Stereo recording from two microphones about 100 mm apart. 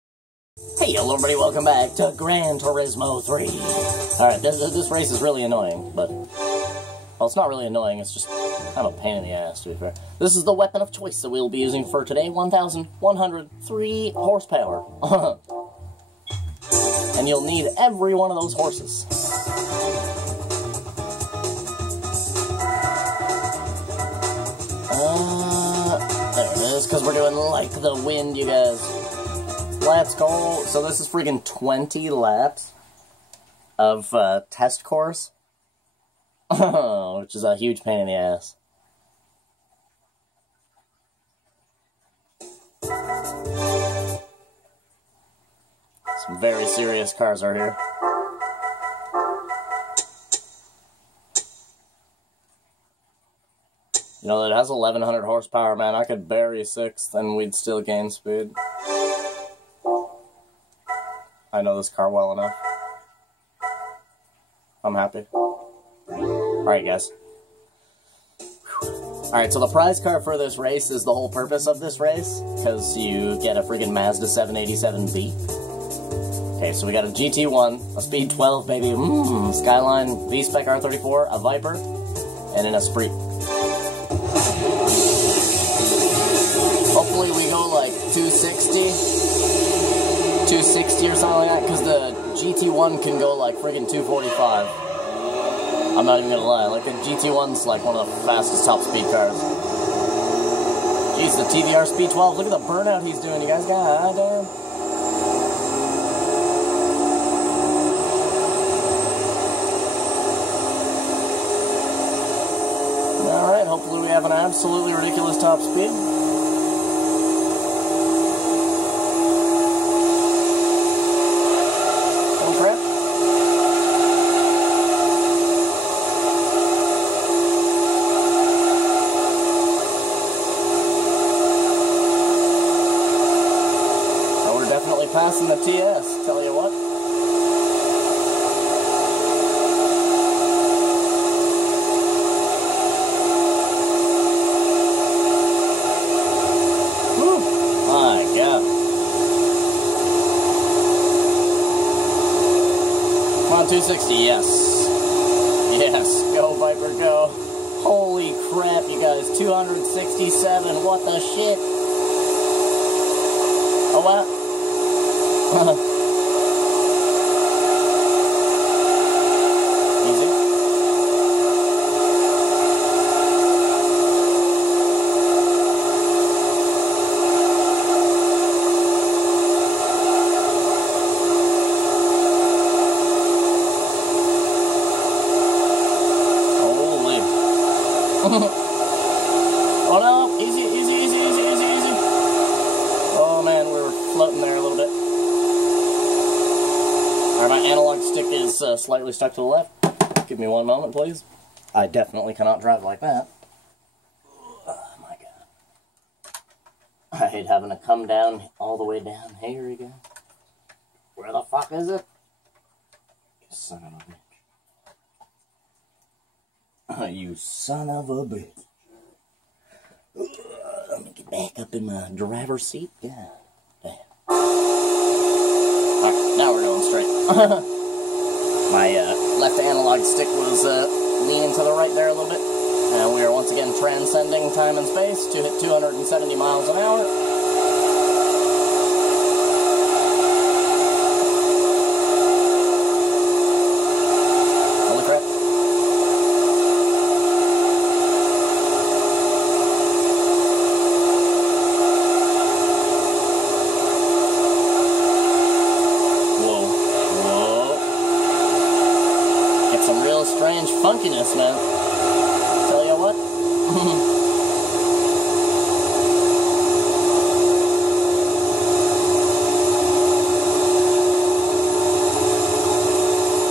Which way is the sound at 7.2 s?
45° right (ahead or behind).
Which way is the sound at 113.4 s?
55° right (ahead or behind).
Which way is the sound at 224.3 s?
20° right (ahead or behind).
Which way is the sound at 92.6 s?
50° right (ahead or behind).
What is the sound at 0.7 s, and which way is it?
Speech, 45° right (ahead or behind).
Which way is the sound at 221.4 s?
75° right (ahead or behind).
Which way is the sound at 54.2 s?
55° right (ahead or behind).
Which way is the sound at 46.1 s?
50° right (ahead or behind).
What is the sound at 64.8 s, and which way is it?
Speech, 50° right (ahead or behind).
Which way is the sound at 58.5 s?
20° right (ahead or behind).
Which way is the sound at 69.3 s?
50° right (ahead or behind).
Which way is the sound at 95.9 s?
55° right (ahead or behind).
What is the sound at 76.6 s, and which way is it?
Speech, 55° right (ahead or behind).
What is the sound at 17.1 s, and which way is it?
Speech, 55° right (ahead or behind).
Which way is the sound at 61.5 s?
50° right (ahead or behind).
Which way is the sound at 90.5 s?
50° right (ahead or behind).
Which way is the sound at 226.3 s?
65° right (ahead or behind).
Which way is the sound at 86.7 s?
35° right (ahead or behind).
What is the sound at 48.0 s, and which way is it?
Music, 15° right (ahead or behind).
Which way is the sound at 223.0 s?
40° right (ahead or behind).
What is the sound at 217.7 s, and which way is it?
Speech, 75° right (ahead or behind).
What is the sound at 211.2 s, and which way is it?
Speech, 20° right (ahead or behind).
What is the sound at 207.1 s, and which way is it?
Speech, 20° right (ahead or behind).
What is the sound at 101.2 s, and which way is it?
Speech, 55° right (ahead or behind).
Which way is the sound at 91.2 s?
55° right (ahead or behind).